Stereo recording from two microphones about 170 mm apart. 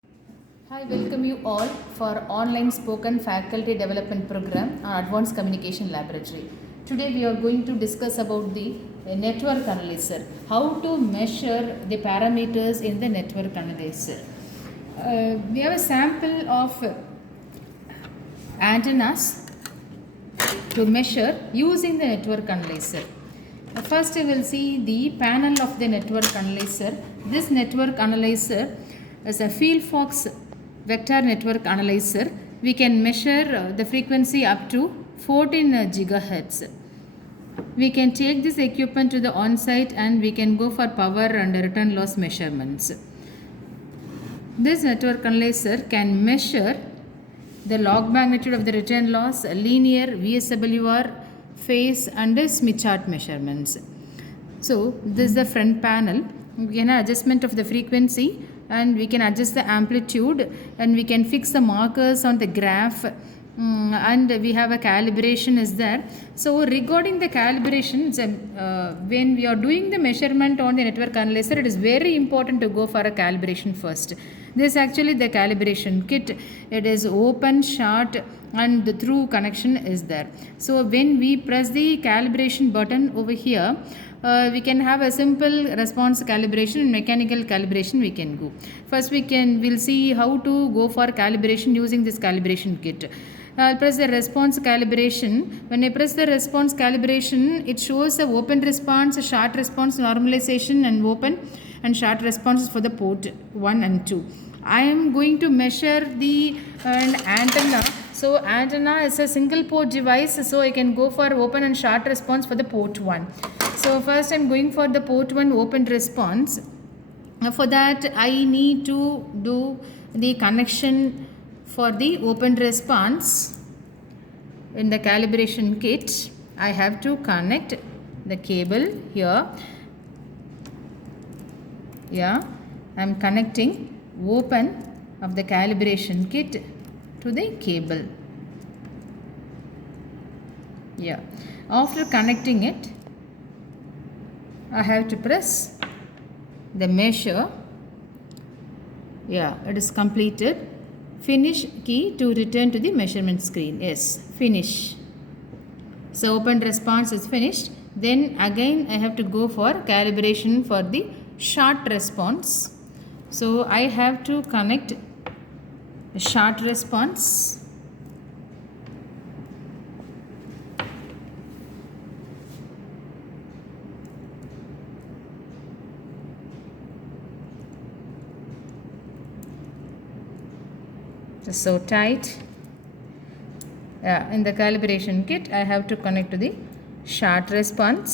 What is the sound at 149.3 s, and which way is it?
A woman's voice, 50° left (ahead or behind).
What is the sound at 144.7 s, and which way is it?
A woman's voice, 75° left (ahead or behind).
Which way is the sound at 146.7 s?
60° left (ahead or behind).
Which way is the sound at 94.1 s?
60° left (ahead or behind).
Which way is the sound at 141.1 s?
70° left (ahead or behind).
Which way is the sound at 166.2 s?
35° left (ahead or behind).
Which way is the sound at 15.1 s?
60° left (ahead or behind).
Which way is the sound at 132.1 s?
75° left (ahead or behind).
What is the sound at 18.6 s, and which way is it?
A woman's voice, 55° left (ahead or behind).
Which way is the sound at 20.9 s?
60° left (ahead or behind).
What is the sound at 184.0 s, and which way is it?
A woman's voice, 70° left (ahead or behind).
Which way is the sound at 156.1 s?
45° left (ahead or behind).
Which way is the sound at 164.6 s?
40° left (ahead or behind).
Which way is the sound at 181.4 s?
75° left (ahead or behind).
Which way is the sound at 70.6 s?
65° left (ahead or behind).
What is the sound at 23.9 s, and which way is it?
A woman's voice, 55° left (ahead or behind).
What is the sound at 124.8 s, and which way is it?
A woman's voice, 65° left (ahead or behind).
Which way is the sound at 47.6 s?
75° left (ahead or behind).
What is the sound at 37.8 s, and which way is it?
A woman's voice, 75° left (ahead or behind).